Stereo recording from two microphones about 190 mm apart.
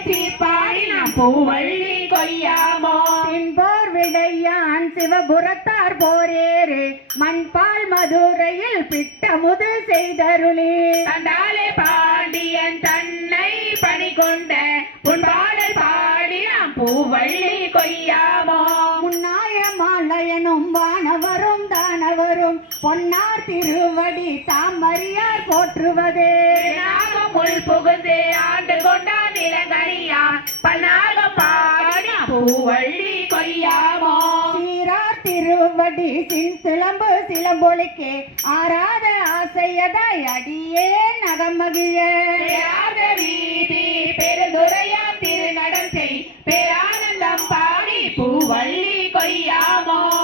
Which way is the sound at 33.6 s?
45° left (ahead or behind).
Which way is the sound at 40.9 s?
40° left (ahead or behind).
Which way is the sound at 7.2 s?
55° left (ahead or behind).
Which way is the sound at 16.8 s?
55° left (ahead or behind).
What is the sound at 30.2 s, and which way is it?
Music, 45° left (ahead or behind).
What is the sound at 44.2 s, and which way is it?
Music, 40° left (ahead or behind).